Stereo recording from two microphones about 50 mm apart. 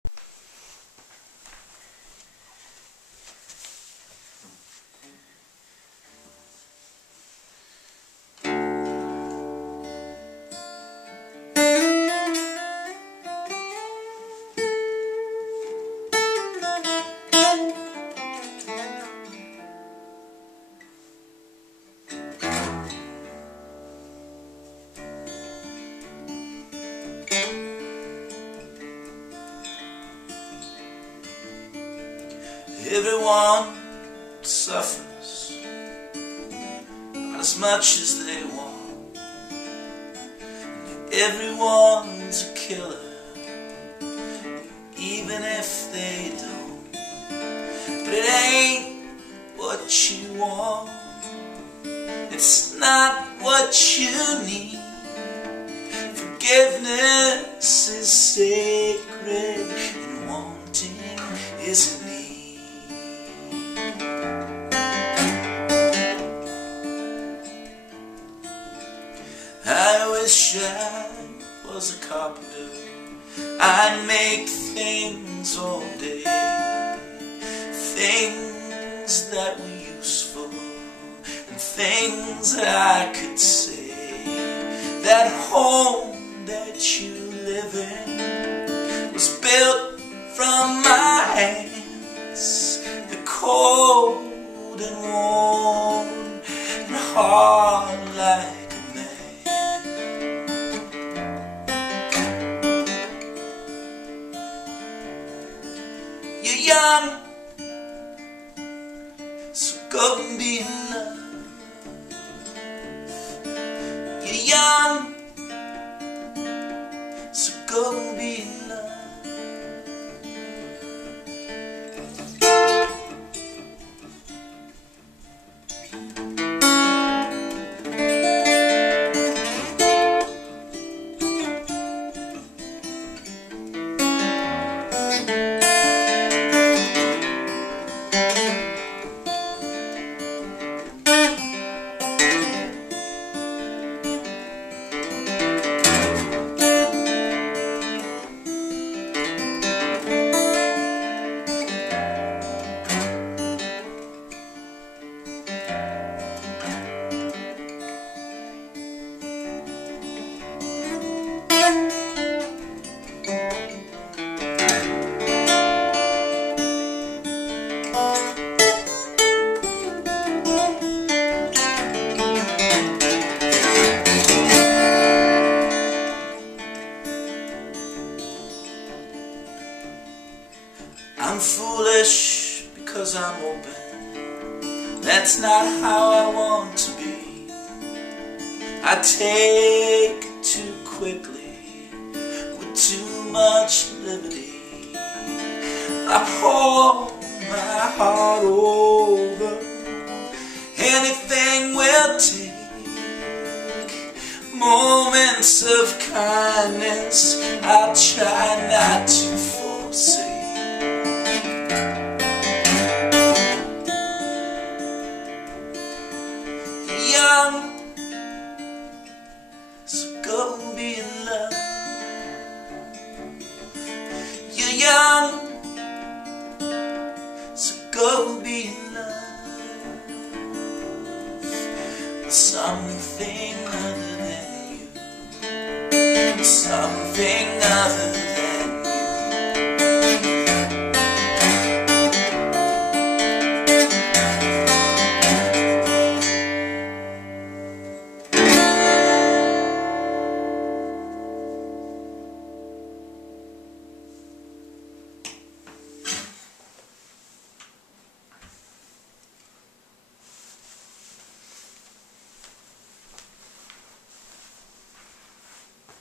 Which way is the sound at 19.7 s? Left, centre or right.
Left.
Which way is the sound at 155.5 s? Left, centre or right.
Left.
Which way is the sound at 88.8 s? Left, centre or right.
Left.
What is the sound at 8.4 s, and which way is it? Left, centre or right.
Music, left.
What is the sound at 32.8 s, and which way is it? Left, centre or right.
Music, centre.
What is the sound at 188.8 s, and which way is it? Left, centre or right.
Speech, centre.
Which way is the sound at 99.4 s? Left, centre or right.
Left.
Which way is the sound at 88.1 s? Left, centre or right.
Left.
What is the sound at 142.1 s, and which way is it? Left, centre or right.
Music, left.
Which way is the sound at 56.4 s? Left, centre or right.
Centre.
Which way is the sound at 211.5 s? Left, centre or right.
Centre.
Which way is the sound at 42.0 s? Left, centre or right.
Left.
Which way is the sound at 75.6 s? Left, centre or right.
Left.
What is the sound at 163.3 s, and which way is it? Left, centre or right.
Music, centre.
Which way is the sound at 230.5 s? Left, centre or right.
Left.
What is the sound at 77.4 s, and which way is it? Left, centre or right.
Music, centre.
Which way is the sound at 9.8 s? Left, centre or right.
Left.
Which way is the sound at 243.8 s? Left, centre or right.
Left.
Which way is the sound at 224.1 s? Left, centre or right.
Centre.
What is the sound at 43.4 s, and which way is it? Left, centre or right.
Music, left.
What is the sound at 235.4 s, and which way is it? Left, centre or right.
Music, left.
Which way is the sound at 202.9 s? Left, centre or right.
Left.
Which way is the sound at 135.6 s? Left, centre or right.
Left.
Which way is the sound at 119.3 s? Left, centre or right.
Left.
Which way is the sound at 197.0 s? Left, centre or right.
Centre.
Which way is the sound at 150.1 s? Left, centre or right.
Left.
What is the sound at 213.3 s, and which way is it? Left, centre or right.
Music, left.